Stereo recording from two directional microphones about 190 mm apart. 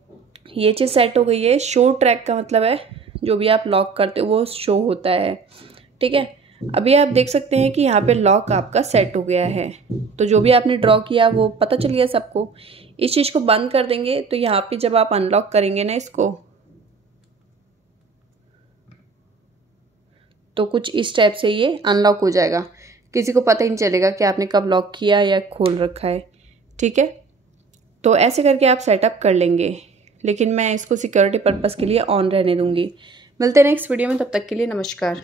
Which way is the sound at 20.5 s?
25° right (ahead or behind).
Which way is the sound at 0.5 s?
30° right (ahead or behind).